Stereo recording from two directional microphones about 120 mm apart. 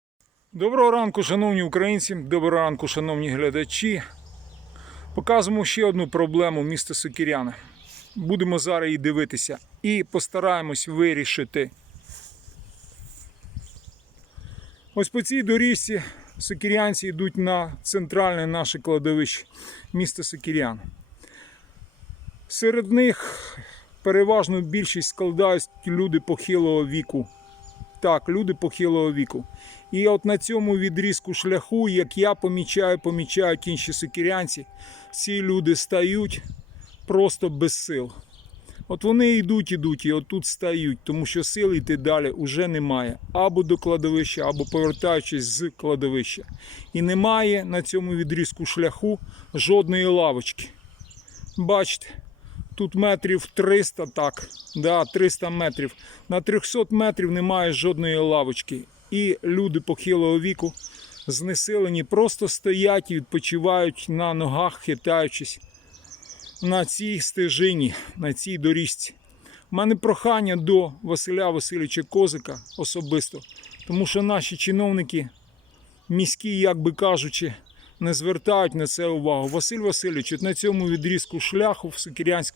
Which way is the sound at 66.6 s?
40° left (ahead or behind).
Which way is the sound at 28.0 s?
25° left (ahead or behind).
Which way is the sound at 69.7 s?
50° left (ahead or behind).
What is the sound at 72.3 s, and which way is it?
A man's voice, 35° left (ahead or behind).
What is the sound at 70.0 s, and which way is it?
Speech, 35° left (ahead or behind).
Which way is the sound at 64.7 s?
35° left (ahead or behind).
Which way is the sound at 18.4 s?
35° left (ahead or behind).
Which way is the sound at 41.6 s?
35° left (ahead or behind).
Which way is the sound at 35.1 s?
35° left (ahead or behind).